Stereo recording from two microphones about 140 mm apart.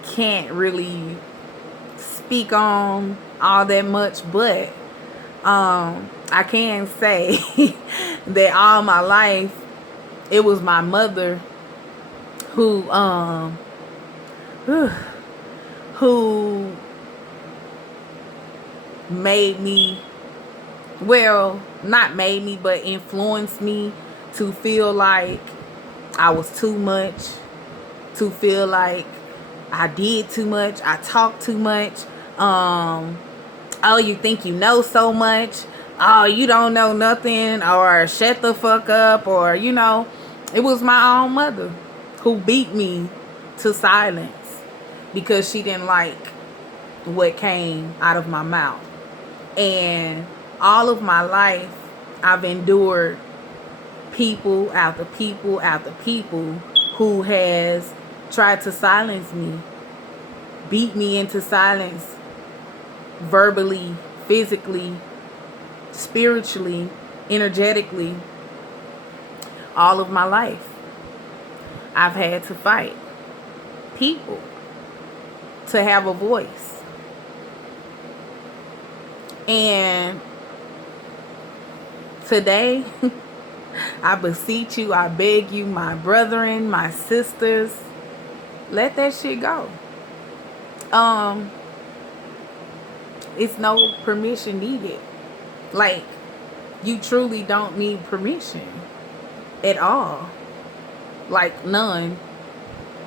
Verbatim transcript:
can't really speak on all that much, but um, I can say that all my life, it was my mother who, um, who made me, well, not made me, but influenced me to feel like I was too much, to feel like I did too much, I talked too much. Um, oh, you think you know so much? Oh, you don't know nothing, or shut the fuck up, or, you know, it was my own mother who beat me to silence because she didn't like what came out of my mouth. And all of my life, I've endured people after people after people who has tried to silence me, beat me into silence, verbally, physically, spiritually, energetically. All of my life, I've had to fight people to have a voice. And today, I beseech you, I beg you, my brethren, my sisters, let that shit go. Um, it's no permission needed. Like, you truly don't need permission at all. Like, none.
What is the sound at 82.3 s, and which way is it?
Speech, 20° left (ahead or behind).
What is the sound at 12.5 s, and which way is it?
A woman's voice, 20° left (ahead or behind).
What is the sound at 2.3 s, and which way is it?
A woman's voice, 20° left (ahead or behind).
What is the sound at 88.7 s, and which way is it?
Speech, 25° left (ahead or behind).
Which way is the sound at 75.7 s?
20° left (ahead or behind).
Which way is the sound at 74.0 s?
15° left (ahead or behind).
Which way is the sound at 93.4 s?
25° left (ahead or behind).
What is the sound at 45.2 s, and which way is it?
A woman's voice, 25° left (ahead or behind).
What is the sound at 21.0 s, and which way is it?
Speech, 20° left (ahead or behind).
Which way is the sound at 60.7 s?
20° left (ahead or behind).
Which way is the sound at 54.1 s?
20° left (ahead or behind).